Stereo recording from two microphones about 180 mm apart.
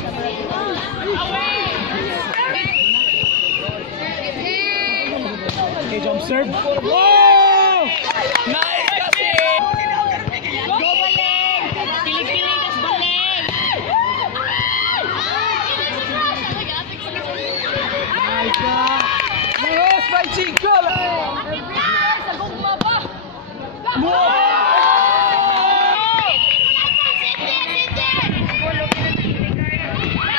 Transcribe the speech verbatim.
Okay, jump serve. Whoa! Nice kasi! Go Baleng! Piling-piling kas Baleng! Nice ka! Nice by Chico! Sagong mo ba? Whoa!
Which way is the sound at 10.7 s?
35° left (ahead or behind).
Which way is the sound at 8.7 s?
50° right (ahead or behind).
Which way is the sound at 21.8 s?
90° right.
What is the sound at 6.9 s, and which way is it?
Chop, 60° right (ahead or behind).